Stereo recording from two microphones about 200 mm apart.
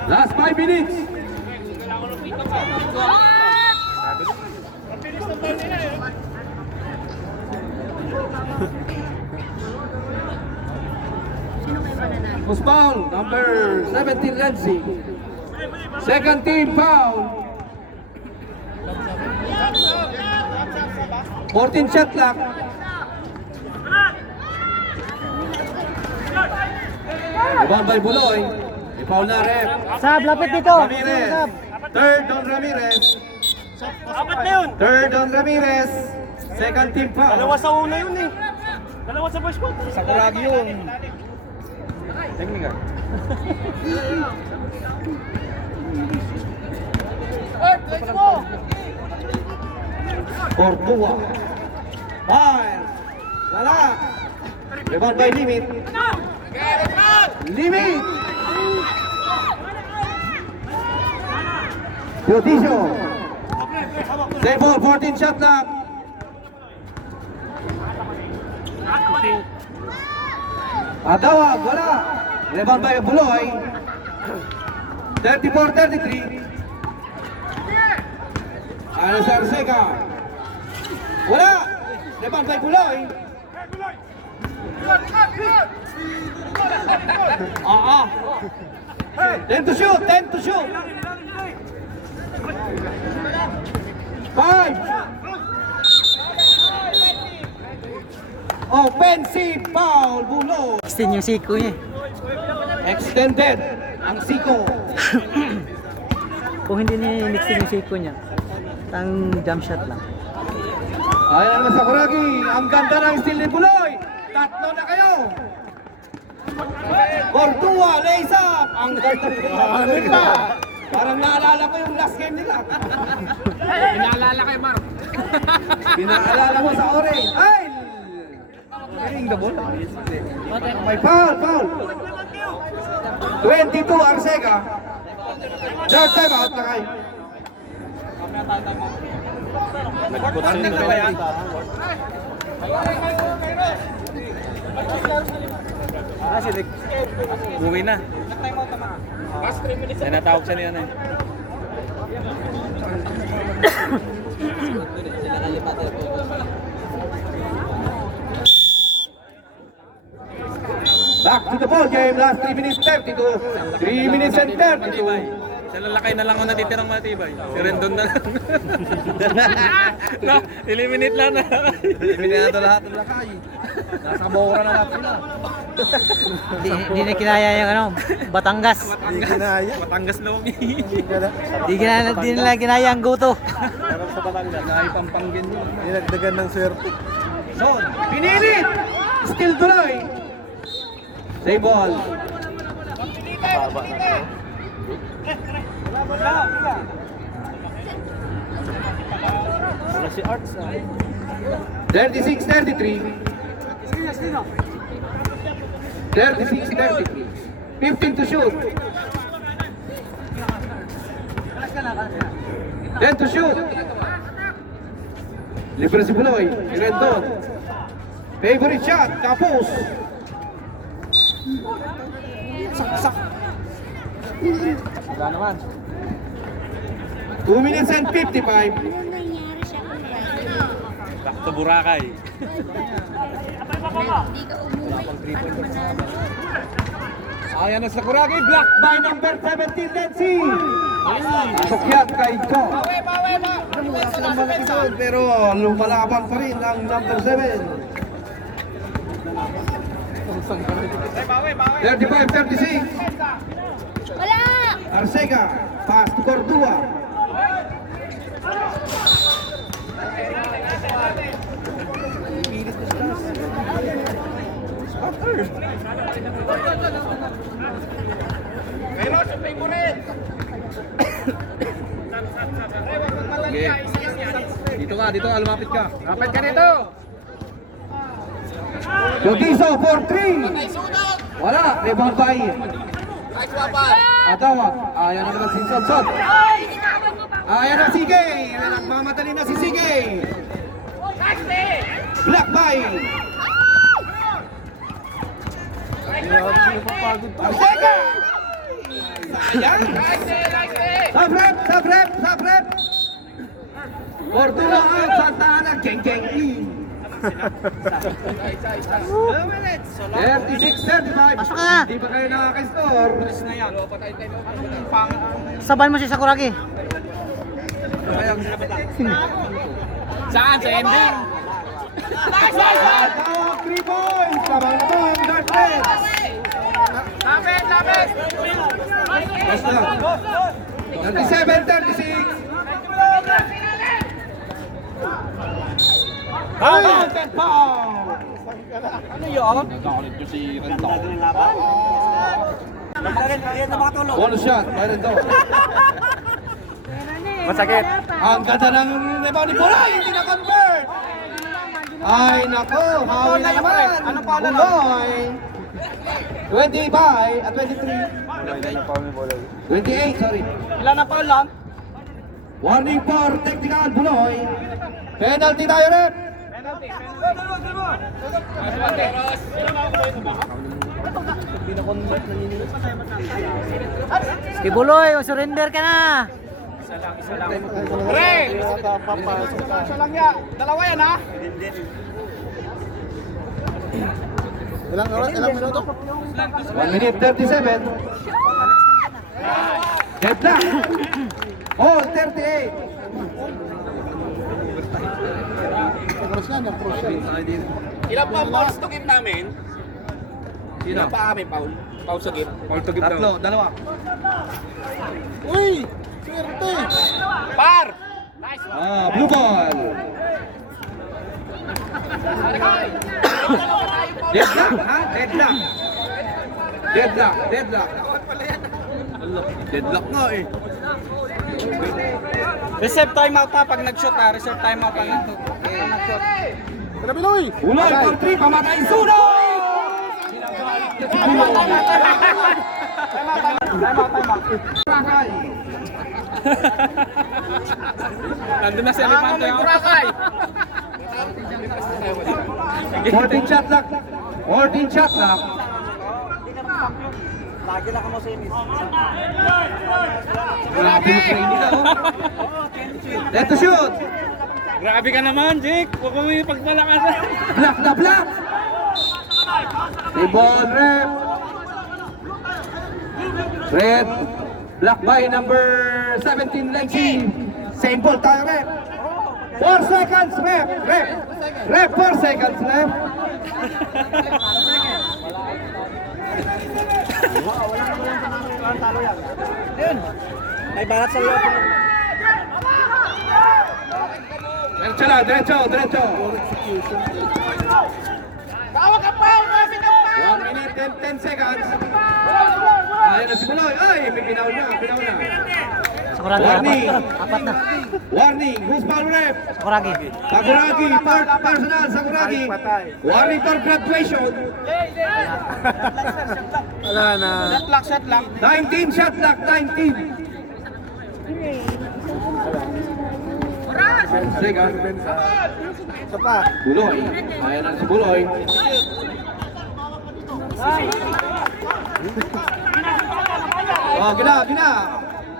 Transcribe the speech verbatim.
Last five minutes. First foul, number seventeen, Lenzi. Second team foul. fourteen shot clock. Rebound by Buloy. Ipaul na rep. Sab, lapit dito. Ramirez. Third on Ramirez. Apat na yun. Third on Ramirez. Second team foul. Dalawa sa una yun eh. Dalawa sa first quarter. Sa kuragi yun. Teknika. Earth, let's go! Cordua. Fire. Wala. Rebound by Limit. Limit. Teoticio. Save ball, fourteen shot clock. Adawag, wala. Rebound by Buloy. thirty-four thirty-three. Alas Arcega. Wala. Rebound by Buloy. Ah ah. ten to shoot, ten to shoot. Five. Offensive foul, Buloy. Extend yung siko niya. Extended ang siko. Kung hindi niya in-extend yung siko niya, ang jump shot lang. Ayan naman sa Kuragi. Ang ganda ng steal ni Buloy. Tatlo na kayo. Cordua, lays up. Ang ganda nila. Parang naalala ko yung last game nila. Pinaalala kay Mark. Pinaalala mo sa orange. Ay! Carrying the ball. May foul, foul. twenty-two Arcega. Third time out na kayo. Nagputsin na ba yan? Ah, si Rick. Bungay na. Yan natawag siya niya na eh. Back to the ball game, last three minutes thirty-two. three minutes and thirty-two. Sa lalakay na lang ako natitirang matibay. Si Rendon na lang. No, eliminate lang na. Eliminate na ito lahat ng lakay. Nasa Mora na lahat sila. Hindi na kinaya yung ano, Batangas. Hindi kinaya. Batangas lang. Hindi nila kinaya ang Goto. Pero sa Batangas, naipampangin yun. Dinagdagan ng swerte. Son, pinilit! Still tuloy. Save ball. Baba na. Wala si Arts ah. thirty-six thirty-three. thirty-six thirty-three. fifteen to shoot. ten to shoot. Libre si Buloy. Si Rendon. Favorite shot. Kapos. Sak-sak. Wala naman. two minutes and fifty-five. Back to Boracay. Ayan na sa Kuragi. Block by number seventeen, Lenzi. Sukyat kay Ko. Pero lumalaban pa rin ang number seven. thirty-five thirty-six. Wala! Arcega, pass to Cordua. Pero sa favorite. Dito ka, dito ka, lumapit ka. Lumapit ka dito. Yogiso for three. Wala, rebound by. Atawag. Ayan na naman si Sob-Sob. Ayan na si Gay. Nagmamadali na si C K. Black by. Arsega. Sayang. Sabrep, sabrep, sabrep. Portulaan, Santa Ana, geng geng in. thirty-six thirty-five. Pasok ka! Hindi pa kayo nakaka-score. Sabahan mo si Sakuragi. Saan? Sa ending? three points! Sabang naman, Dark Blades! Lapit! Lapit! thirty-seven thirty-six. Pound and pound! Ano yun? Nagkakalit nyo si Rendo. Bonus shot, by Rendo. Masakit. Ang ganda ng rebound ni Bulay, hindi na-convert. Ay nako, hawi na naman. Ano pa na Bulay? twenty-five at twenty-three. twenty-eight, sorry. Ilan na pa lang? Warning for technical Buloy. Penalty tayo rin. Penalty. Si Buloy, surrender ka na. Isa lang, isa lang. Pre! Isa lang ya. Dalawa yan ha? Ilang oras? Ilang minuto? one minute thirty-seven. Dead na. All thirty-eight. Ilang pa fouls to game namin? Ilang pa kami foul? Foul sa game? Foul to game daw. Tatlo, dalawa. Uy! Swerte! Par! Nice one! Ah, blue ball! Deadlock, ha? Deadlock! Deadlock, deadlock! Deadlock nga eh. Reserve timeout pa pag nag-shot ha. Reserve timeout pa lang ito. Nag-shot. Pero Biloy! Ulay for three, pamatay suno! Timeout, timeout, timeout! Timeout, timeout! Kurakay! Nandun na si Elefante ako. Kurakay! fourteen shot lock! fourteen shot lock! Lagi na ka mo sa inis. Grabe yung training na oh. Let to shoot! Grabe ka naman, Jake. Huwag mo yung pagpalakasan. Block na block! Rebound rep! Red! Block by number seventeen, Lexi. Same ball tayo rep. four seconds rep! Rep! Rep four seconds rep! Wala na lang talo yan. Ayun. May balat sa loob. Diretso lang, diretso, diretso. Tawag ka pa! one minute and ten seconds. Ayun na si Buloy. Ay, may pinaw na, pinaw na. Warning. Apat na. Warning. Who's foul rep? Sakuragi. Sakuragi. Part personal, Sakuragi. Warning for graduation. Wala na. Shot lock, shot lock. nineteen shot lock, nineteen. Sega. Isa pa. Buloy. Ayan na si Buloy. Oh, gina, gina.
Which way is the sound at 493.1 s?
50° right (ahead or behind).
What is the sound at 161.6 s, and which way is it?
Speech, 40° right (ahead or behind).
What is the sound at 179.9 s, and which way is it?
A man's voice, 55° right (ahead or behind).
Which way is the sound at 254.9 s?
40° right (ahead or behind).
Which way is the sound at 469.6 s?
40° right (ahead or behind).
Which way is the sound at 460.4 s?
50° right (ahead or behind).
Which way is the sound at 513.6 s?
60° right (ahead or behind).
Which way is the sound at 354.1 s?
20° left (ahead or behind).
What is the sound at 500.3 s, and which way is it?
A man's voice, 40° right (ahead or behind).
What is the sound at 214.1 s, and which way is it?
Music, 60° right (ahead or behind).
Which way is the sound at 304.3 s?
50° right (ahead or behind).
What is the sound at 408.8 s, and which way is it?
Chopping, 60° right (ahead or behind).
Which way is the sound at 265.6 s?
50° right (ahead or behind).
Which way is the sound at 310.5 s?
55° right (ahead or behind).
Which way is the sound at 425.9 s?
45° left (ahead or behind).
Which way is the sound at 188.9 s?
25° right (ahead or behind).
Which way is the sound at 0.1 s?
60° right (ahead or behind).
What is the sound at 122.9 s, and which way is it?
Speech, 50° right (ahead or behind).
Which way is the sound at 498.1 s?
40° right (ahead or behind).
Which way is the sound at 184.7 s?
55° right (ahead or behind).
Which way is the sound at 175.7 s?
10° left (ahead or behind).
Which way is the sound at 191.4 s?
50° right (ahead or behind).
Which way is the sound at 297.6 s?
35° right (ahead or behind).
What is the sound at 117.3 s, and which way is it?
A man's voice, 35° right (ahead or behind).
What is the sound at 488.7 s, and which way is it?
Speech, 40° left (ahead or behind).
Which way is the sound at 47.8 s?
20° right (ahead or behind).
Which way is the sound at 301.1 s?
50° right (ahead or behind).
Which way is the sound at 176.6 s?
Centre (ahead or behind).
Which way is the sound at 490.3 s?
60° right (ahead or behind).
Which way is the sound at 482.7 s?
40° right (ahead or behind).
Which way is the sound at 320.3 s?
55° right (ahead or behind).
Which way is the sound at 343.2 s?
35° left (ahead or behind).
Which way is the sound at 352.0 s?
20° right (ahead or behind).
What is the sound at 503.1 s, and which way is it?
A man's voice, 45° right (ahead or behind).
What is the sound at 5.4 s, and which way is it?
Speech, 45° left (ahead or behind).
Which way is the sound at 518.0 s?
30° right (ahead or behind).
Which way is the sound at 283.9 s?
45° right (ahead or behind).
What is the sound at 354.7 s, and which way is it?
A man's voice, 20° right (ahead or behind).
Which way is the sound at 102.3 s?
60° right (ahead or behind).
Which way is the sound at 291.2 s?
40° left (ahead or behind).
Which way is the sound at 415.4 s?
60° right (ahead or behind).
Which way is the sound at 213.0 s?
60° right (ahead or behind).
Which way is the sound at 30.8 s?
60° right (ahead or behind).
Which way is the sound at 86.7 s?
50° left (ahead or behind).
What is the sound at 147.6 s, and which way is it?
Speech, 55° right (ahead or behind).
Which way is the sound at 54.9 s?
40° right (ahead or behind).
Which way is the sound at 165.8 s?
55° right (ahead or behind).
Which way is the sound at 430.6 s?
40° left (ahead or behind).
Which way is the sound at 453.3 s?
60° right (ahead or behind).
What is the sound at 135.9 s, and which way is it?
Speech, 45° right (ahead or behind).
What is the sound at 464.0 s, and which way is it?
A man's voice, 30° right (ahead or behind).